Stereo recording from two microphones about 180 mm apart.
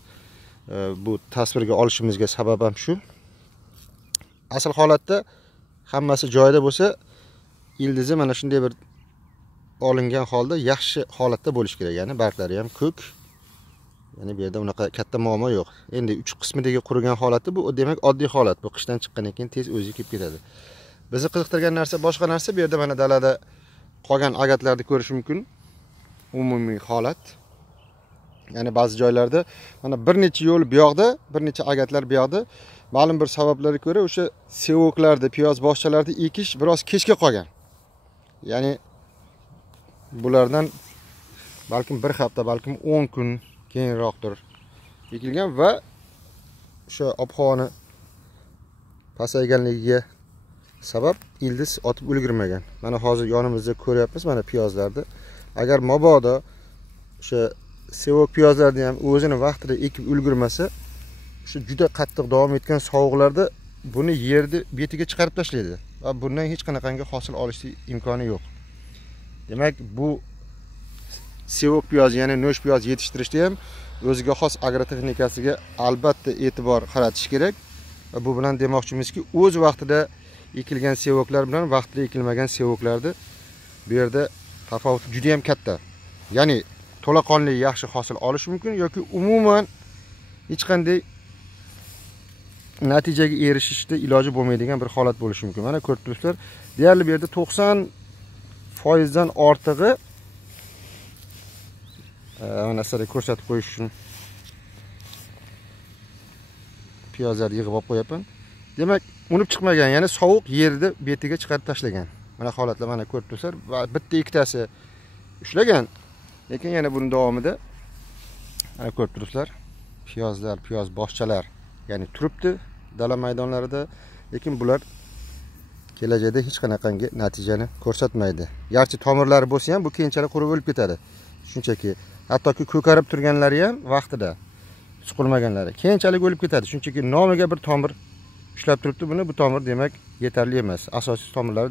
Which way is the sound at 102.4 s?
10° left (ahead or behind).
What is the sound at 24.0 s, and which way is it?
Speech, centre (ahead or behind).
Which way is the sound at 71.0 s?
10° left (ahead or behind).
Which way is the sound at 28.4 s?
5° left (ahead or behind).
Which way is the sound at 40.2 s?
5° left (ahead or behind).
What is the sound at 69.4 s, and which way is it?
Speech, 10° left (ahead or behind).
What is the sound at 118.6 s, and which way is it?
Speech, 10° left (ahead or behind).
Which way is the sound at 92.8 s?
10° left (ahead or behind).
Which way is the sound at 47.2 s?
20° left (ahead or behind).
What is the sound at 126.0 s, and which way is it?
Speech, 20° left (ahead or behind).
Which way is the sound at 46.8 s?
20° left (ahead or behind).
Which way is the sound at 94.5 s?
10° left (ahead or behind).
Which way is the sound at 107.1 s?
5° left (ahead or behind).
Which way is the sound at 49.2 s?
20° left (ahead or behind).